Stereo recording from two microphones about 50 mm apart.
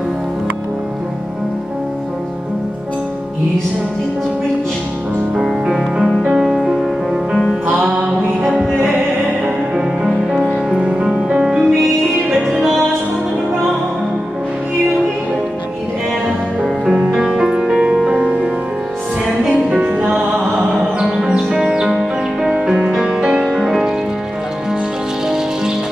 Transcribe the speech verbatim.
Isn't it rich? Are we a pair? Me but lost on the ground, you in air, sending the clouds.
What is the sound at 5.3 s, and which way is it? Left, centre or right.
Music, centre.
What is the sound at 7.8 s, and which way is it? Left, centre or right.
Music, right.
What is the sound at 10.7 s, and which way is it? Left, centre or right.
Music, centre.